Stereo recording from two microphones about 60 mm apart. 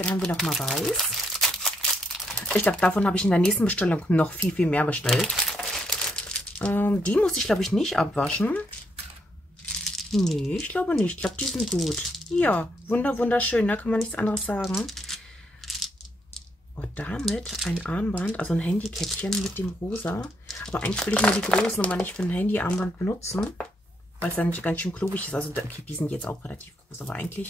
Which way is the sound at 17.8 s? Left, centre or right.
Left.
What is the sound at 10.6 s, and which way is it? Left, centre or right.
Speech, left.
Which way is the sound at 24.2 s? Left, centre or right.
Left.